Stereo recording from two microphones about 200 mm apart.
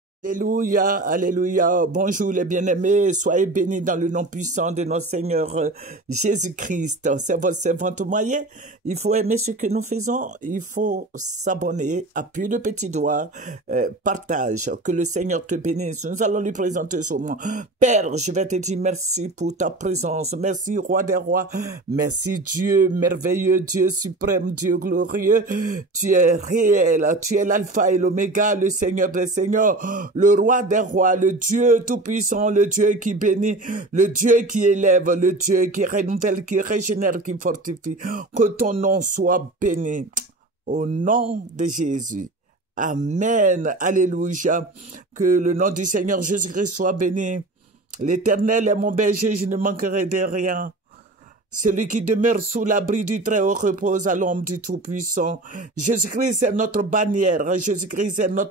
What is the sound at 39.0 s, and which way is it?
Speech, 40° right (ahead or behind).